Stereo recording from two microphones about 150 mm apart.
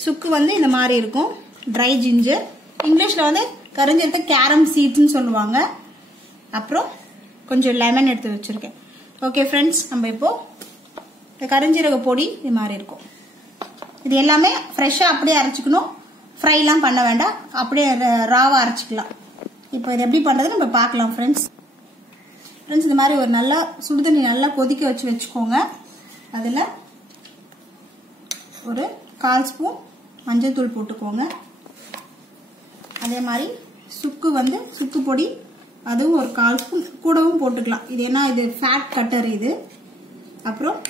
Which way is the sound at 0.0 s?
10° right (ahead or behind).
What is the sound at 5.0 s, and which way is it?
A woman's voice, 15° right (ahead or behind).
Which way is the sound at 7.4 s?
15° right (ahead or behind).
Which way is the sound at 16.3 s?
25° right (ahead or behind).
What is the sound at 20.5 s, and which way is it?
A woman's voice, 25° right (ahead or behind).